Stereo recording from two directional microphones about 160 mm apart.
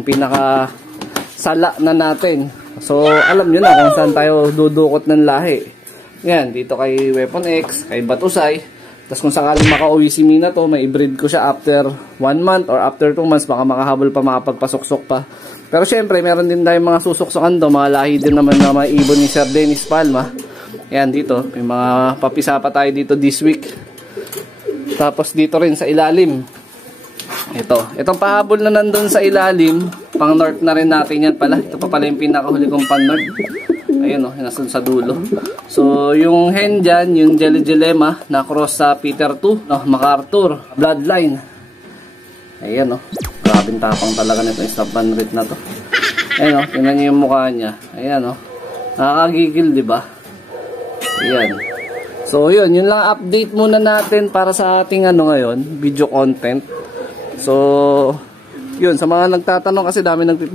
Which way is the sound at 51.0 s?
Centre (ahead or behind).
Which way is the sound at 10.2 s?
40° left (ahead or behind).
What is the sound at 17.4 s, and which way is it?
Speech, centre (ahead or behind).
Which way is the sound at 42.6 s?
20° left (ahead or behind).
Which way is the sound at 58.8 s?
15° left (ahead or behind).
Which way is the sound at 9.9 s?
25° left (ahead or behind).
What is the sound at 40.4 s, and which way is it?
Speech, 10° left (ahead or behind).